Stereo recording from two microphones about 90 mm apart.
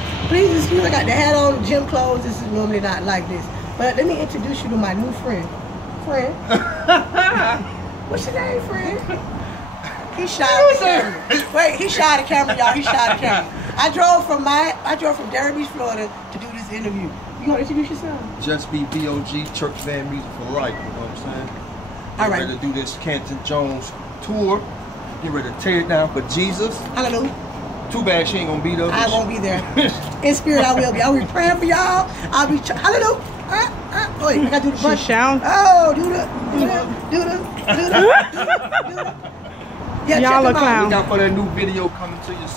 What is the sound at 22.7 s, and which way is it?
Speech, 35° left (ahead or behind).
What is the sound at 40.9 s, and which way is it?
Speech, 20° left (ahead or behind).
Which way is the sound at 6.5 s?
20° left (ahead or behind).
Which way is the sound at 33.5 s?
25° right (ahead or behind).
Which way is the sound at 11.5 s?
Centre (ahead or behind).